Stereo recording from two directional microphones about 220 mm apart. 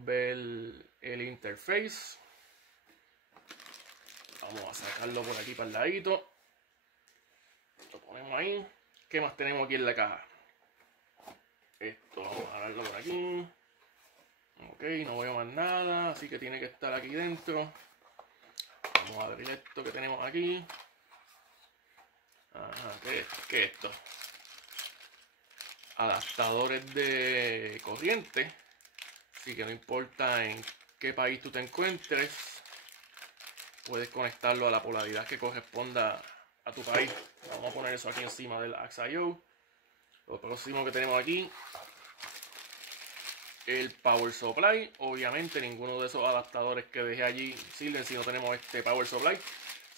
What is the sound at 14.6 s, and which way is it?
Speech, 40° right (ahead or behind).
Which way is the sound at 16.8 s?
45° right (ahead or behind).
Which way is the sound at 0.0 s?
45° right (ahead or behind).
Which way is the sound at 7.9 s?
35° right (ahead or behind).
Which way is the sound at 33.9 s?
45° right (ahead or behind).